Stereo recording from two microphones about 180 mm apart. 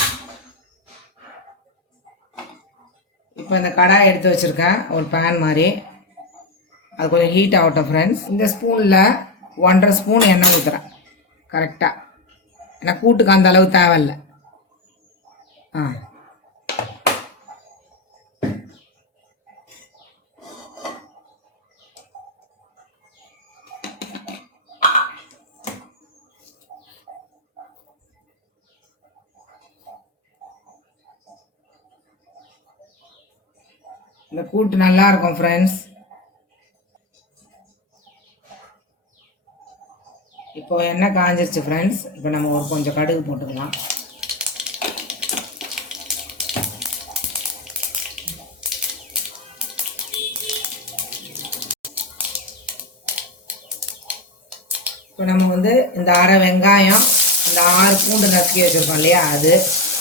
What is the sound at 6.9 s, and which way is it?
Speech, 65° left (ahead or behind).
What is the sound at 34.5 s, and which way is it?
Speech, 55° left (ahead or behind).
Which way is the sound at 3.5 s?
80° left.